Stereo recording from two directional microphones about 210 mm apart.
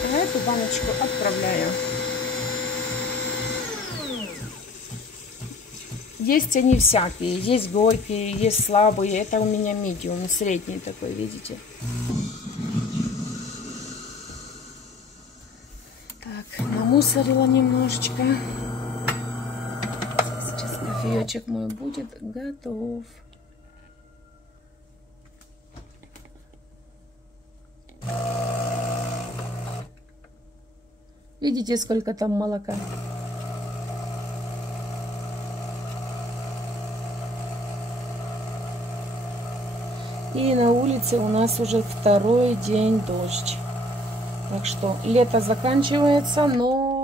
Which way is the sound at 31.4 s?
20° right (ahead or behind).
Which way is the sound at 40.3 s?
30° right (ahead or behind).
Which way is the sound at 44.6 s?
30° right (ahead or behind).